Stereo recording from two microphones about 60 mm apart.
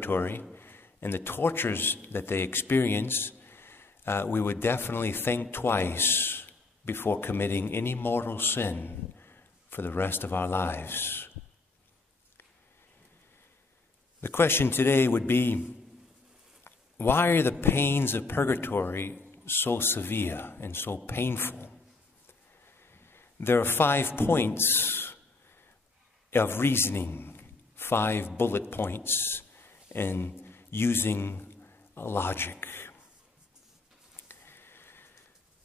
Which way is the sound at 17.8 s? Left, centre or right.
Left.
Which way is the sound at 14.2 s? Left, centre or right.
Left.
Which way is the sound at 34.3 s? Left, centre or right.
Left.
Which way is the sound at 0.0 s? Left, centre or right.
Left.